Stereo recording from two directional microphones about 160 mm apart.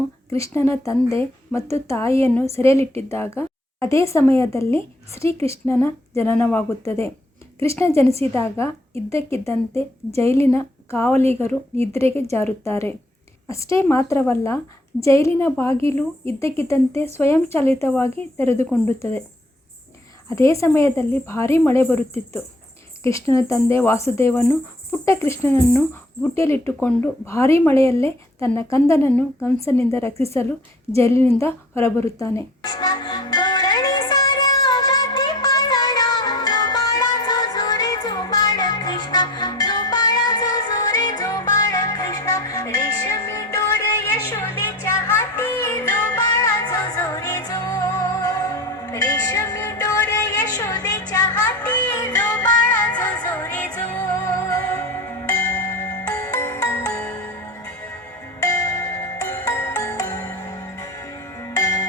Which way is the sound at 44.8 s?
15° left (ahead or behind).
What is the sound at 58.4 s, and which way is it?
Music, 20° left (ahead or behind).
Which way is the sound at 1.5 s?
10° left (ahead or behind).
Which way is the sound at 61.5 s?
20° left (ahead or behind).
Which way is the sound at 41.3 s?
20° left (ahead or behind).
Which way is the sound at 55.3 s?
15° left (ahead or behind).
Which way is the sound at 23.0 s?
20° left (ahead or behind).